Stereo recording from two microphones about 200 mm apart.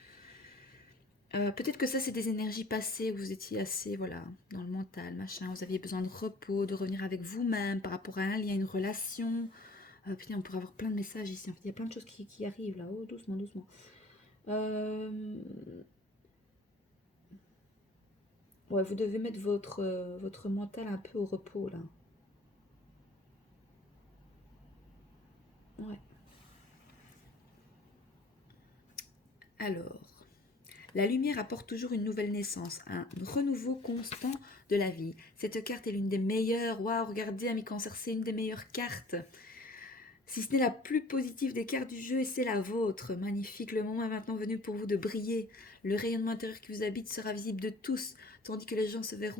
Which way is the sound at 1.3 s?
55° left (ahead or behind).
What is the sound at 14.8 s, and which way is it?
Humming, 35° left (ahead or behind).